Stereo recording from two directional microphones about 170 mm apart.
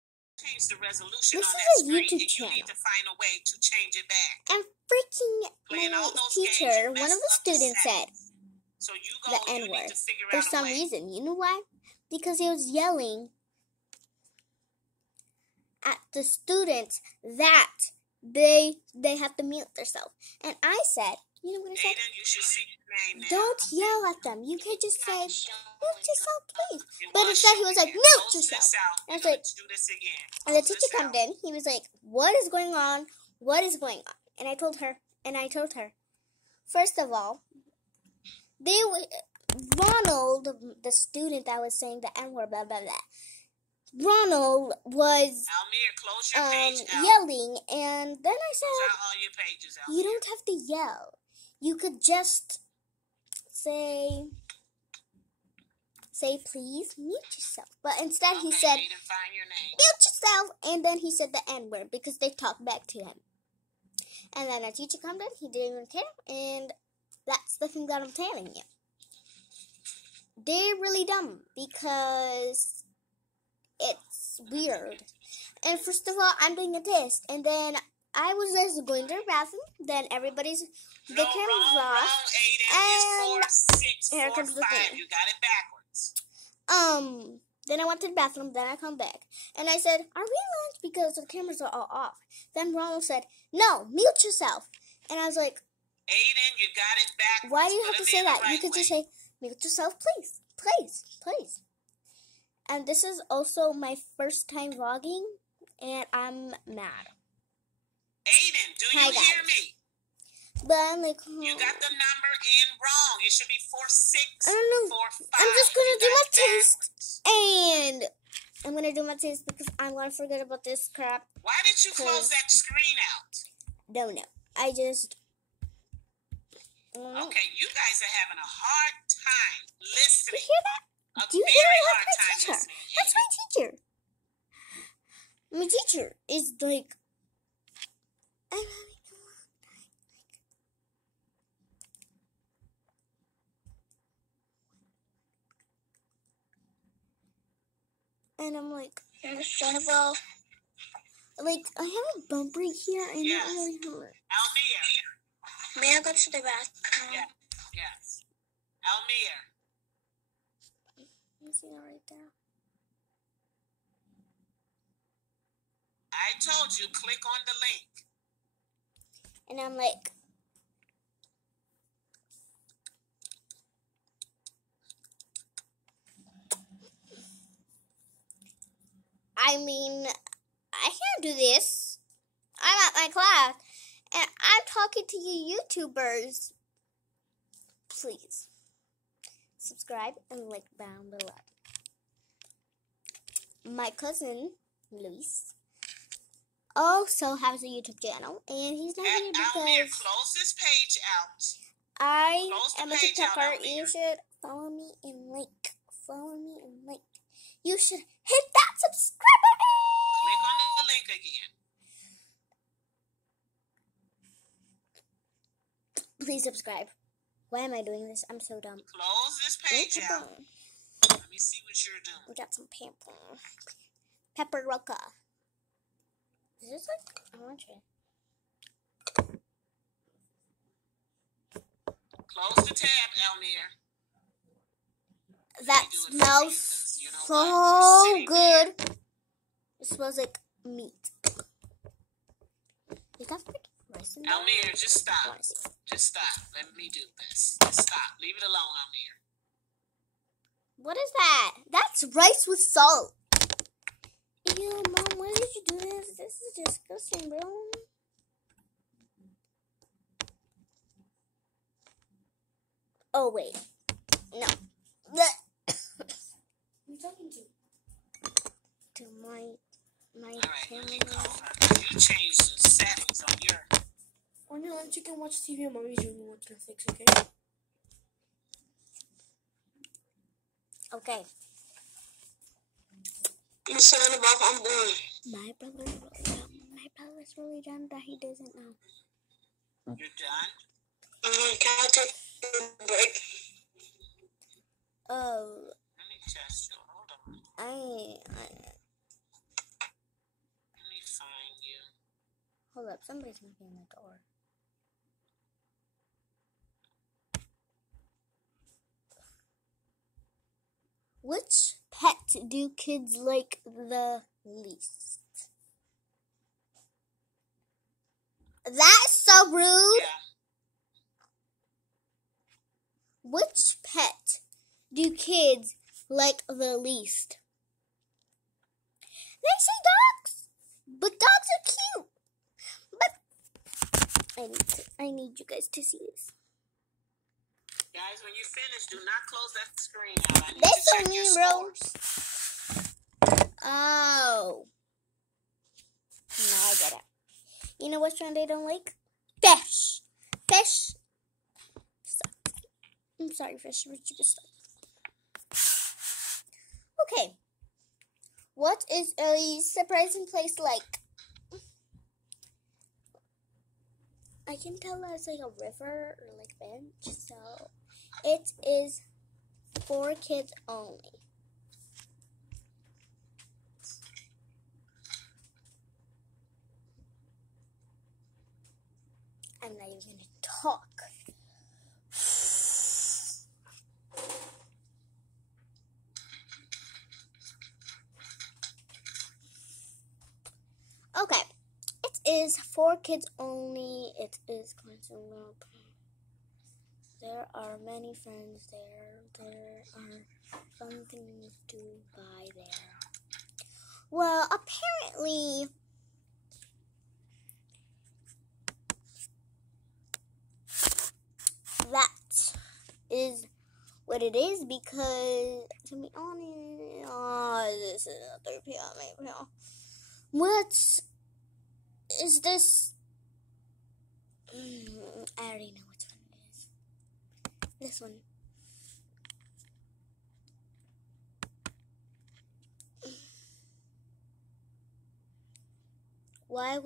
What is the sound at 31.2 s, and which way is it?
A woman's voice, 15° right (ahead or behind).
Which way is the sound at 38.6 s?
35° left (ahead or behind).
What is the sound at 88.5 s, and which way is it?
A child's voice, 20° left (ahead or behind).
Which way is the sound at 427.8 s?
30° left (ahead or behind).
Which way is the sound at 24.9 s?
35° right (ahead or behind).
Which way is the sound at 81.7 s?
15° left (ahead or behind).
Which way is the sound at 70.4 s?
30° left (ahead or behind).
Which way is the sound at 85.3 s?
65° right (ahead or behind).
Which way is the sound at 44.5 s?
10° right (ahead or behind).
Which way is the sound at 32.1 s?
50° left (ahead or behind).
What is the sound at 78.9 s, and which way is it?
A woman's voice, 20° left (ahead or behind).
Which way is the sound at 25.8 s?
35° left (ahead or behind).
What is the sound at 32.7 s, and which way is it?
A woman's voice, 25° left (ahead or behind).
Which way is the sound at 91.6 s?
10° left (ahead or behind).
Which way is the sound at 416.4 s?
35° left (ahead or behind).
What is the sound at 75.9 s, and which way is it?
A child's voice, 30° left (ahead or behind).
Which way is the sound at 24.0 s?
30° left (ahead or behind).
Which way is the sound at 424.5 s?
35° left (ahead or behind).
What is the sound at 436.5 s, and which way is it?
Speech, 30° left (ahead or behind).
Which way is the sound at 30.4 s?
40° left (ahead or behind).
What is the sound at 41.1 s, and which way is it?
Speech, 30° left (ahead or behind).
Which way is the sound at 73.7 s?
30° left (ahead or behind).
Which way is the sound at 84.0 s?
10° left (ahead or behind).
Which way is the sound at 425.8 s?
30° left (ahead or behind).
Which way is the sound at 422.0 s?
25° left (ahead or behind).